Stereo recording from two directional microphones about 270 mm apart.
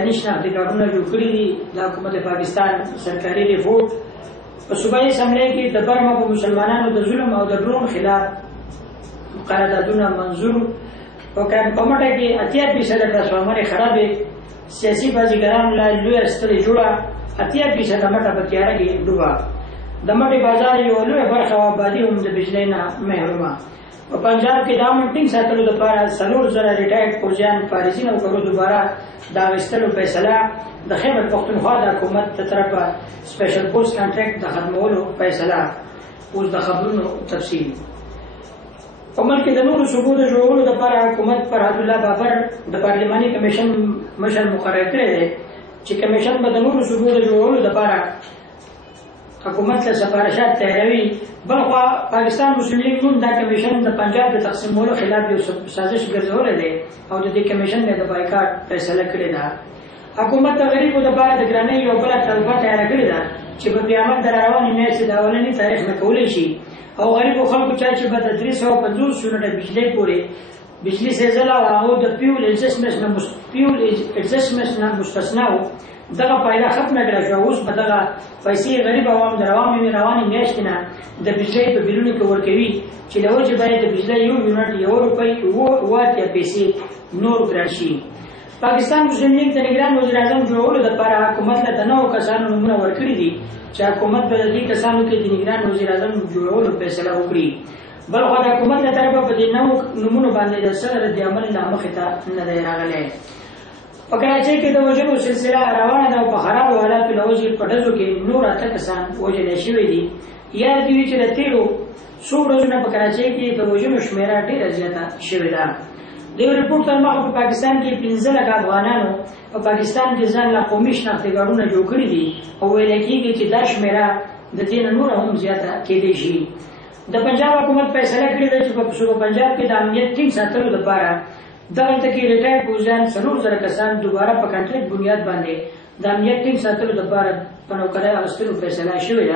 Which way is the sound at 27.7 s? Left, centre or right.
Left.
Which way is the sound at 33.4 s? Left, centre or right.
Centre.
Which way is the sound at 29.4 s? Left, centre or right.
Centre.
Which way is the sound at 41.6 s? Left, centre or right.
Centre.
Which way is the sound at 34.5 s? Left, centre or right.
Centre.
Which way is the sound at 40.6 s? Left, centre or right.
Centre.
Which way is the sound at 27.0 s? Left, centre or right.
Centre.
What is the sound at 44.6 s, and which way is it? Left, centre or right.
A woman's voice, centre.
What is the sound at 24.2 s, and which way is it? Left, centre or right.
A woman's voice, centre.